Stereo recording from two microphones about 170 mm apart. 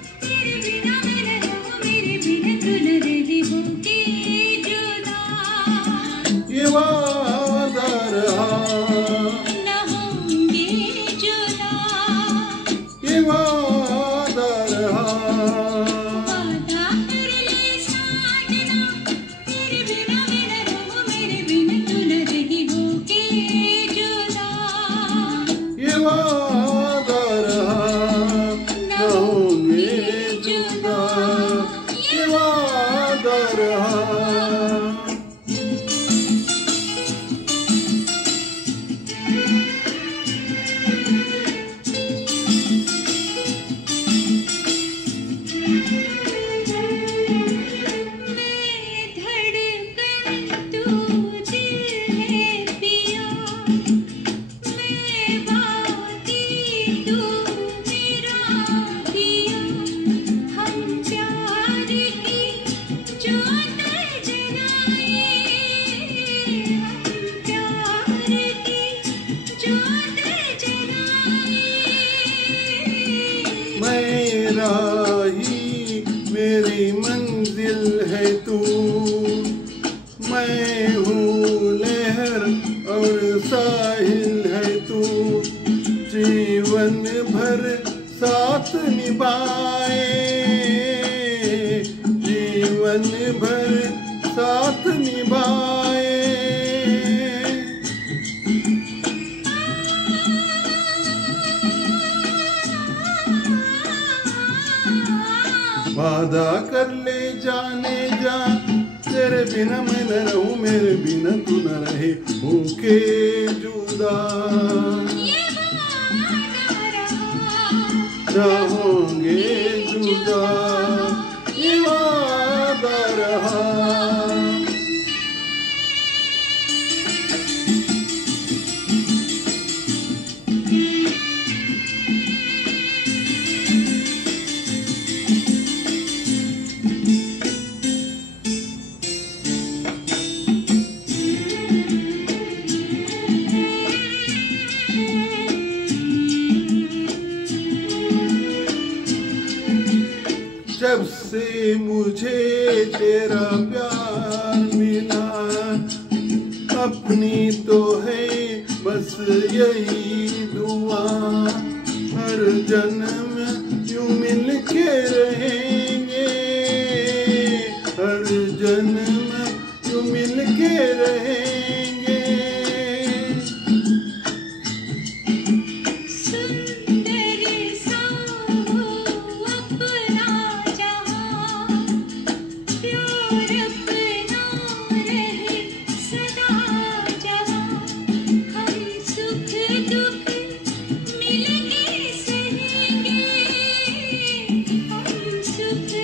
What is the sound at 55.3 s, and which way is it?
Music, 40° left (ahead or behind).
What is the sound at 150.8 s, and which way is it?
Music, centre (ahead or behind).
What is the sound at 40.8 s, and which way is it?
Music, 40° left (ahead or behind).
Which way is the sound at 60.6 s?
40° left (ahead or behind).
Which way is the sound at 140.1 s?
40° left (ahead or behind).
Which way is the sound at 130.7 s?
40° left (ahead or behind).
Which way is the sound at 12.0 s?
35° left (ahead or behind).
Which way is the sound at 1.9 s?
55° left (ahead or behind).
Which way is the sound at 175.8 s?
30° left (ahead or behind).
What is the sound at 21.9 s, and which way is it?
Music, 35° left (ahead or behind).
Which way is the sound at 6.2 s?
30° left (ahead or behind).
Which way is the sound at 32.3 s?
25° left (ahead or behind).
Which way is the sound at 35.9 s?
35° left (ahead or behind).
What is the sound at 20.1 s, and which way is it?
Music, 35° left (ahead or behind).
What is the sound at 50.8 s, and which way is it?
Music, 40° left (ahead or behind).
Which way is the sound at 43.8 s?
40° left (ahead or behind).